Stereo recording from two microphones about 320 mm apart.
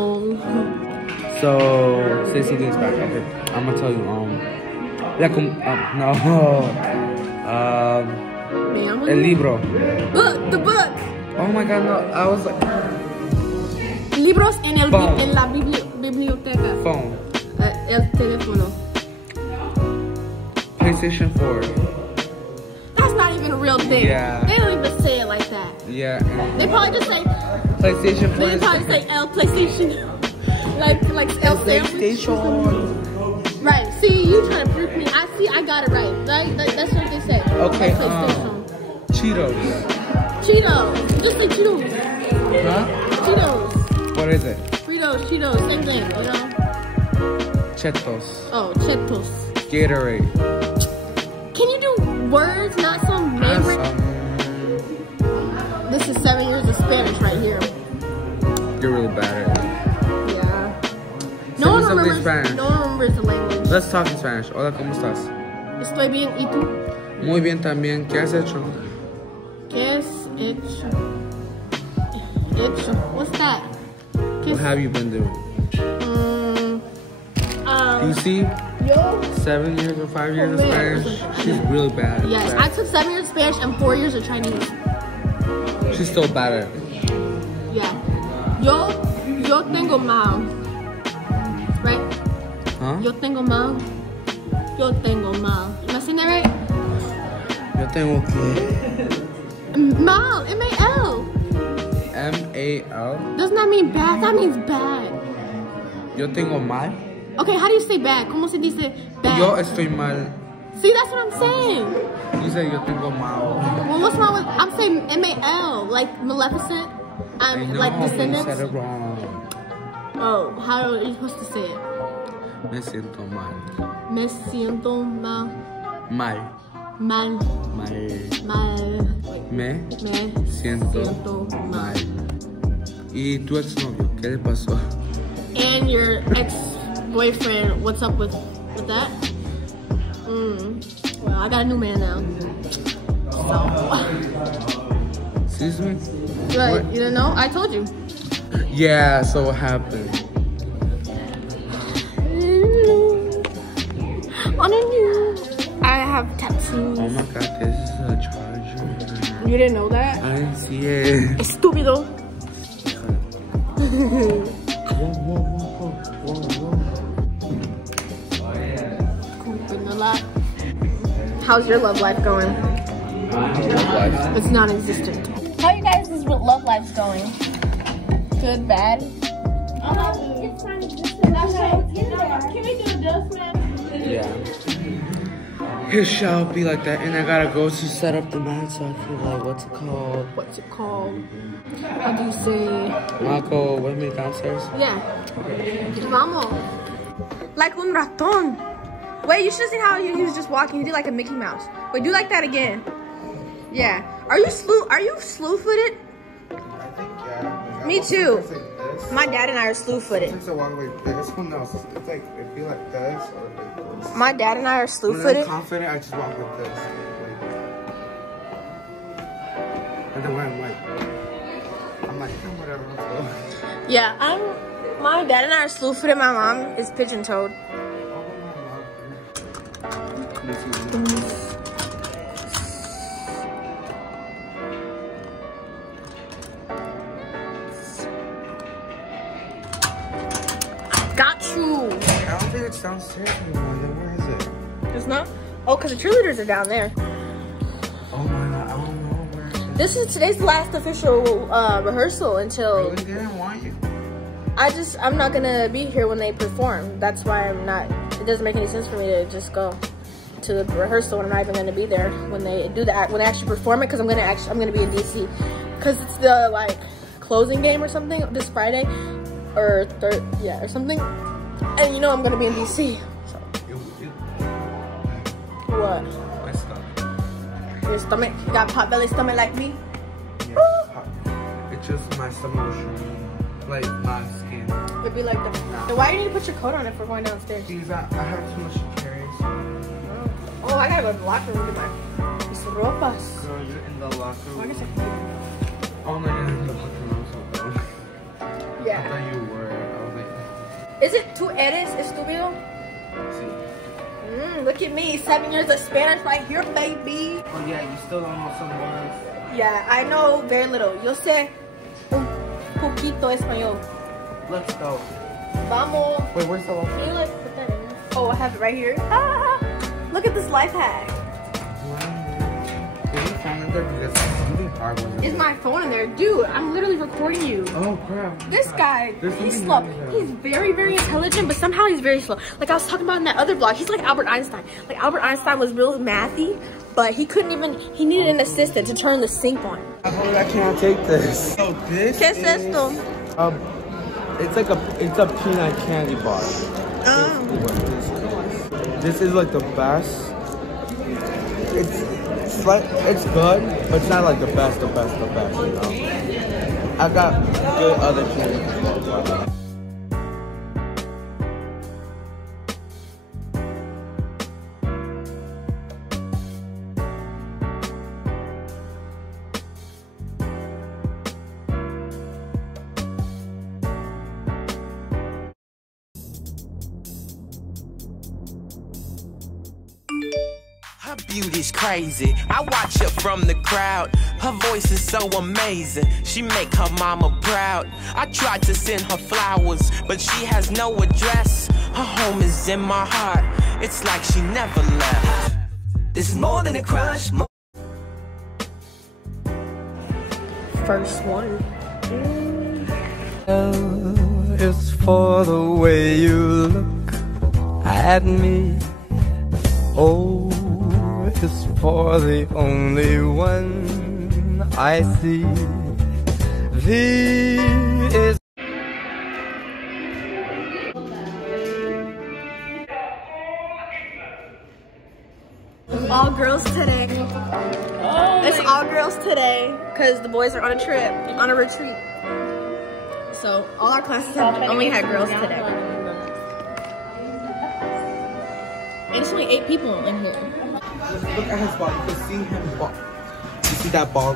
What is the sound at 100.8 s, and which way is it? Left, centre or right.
Music, centre.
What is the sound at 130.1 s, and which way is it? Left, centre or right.
Music, centre.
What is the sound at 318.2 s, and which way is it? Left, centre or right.
A woman's voice, centre.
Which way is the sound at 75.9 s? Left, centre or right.
Centre.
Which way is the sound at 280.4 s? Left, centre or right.
Centre.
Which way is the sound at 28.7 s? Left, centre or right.
Centre.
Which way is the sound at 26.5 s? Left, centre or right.
Centre.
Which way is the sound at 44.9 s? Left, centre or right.
Centre.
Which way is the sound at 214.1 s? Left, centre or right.
Centre.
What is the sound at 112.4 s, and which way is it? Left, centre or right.
A man's voice, centre.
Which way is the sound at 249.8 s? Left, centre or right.
Centre.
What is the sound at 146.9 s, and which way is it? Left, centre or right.
A woman's voice, centre.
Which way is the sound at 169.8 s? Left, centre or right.
Centre.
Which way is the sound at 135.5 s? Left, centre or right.
Centre.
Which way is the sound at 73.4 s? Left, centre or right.
Centre.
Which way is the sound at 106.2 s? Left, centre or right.
Centre.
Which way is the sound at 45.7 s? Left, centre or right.
Centre.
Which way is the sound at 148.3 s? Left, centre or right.
Centre.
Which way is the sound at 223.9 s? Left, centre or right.
Centre.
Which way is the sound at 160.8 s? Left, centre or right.
Centre.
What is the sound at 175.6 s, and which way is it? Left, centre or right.
Music, centre.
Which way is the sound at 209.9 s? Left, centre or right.
Centre.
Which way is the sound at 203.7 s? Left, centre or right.
Centre.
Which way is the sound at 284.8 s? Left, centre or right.
Centre.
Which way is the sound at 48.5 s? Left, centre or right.
Centre.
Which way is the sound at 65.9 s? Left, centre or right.
Centre.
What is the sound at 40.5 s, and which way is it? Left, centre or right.
Speech, centre.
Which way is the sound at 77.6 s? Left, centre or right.
Centre.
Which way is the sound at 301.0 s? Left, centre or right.
Centre.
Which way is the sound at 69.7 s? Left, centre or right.
Centre.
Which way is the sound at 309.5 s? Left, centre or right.
Centre.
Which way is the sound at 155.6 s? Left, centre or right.
Centre.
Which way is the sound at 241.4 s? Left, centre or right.
Right.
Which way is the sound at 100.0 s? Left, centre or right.
Centre.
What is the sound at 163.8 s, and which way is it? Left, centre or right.
Music, centre.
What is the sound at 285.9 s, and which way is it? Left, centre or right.
A woman's voice, centre.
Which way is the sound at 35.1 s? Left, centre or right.
Centre.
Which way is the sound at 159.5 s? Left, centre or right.
Right.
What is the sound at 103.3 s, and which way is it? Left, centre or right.
A woman's voice, centre.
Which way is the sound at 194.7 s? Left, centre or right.
Centre.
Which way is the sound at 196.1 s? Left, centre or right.
Centre.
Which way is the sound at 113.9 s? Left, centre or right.
Centre.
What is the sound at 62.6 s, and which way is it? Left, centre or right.
Music, centre.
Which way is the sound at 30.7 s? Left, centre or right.
Centre.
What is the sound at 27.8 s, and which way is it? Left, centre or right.
Speech, centre.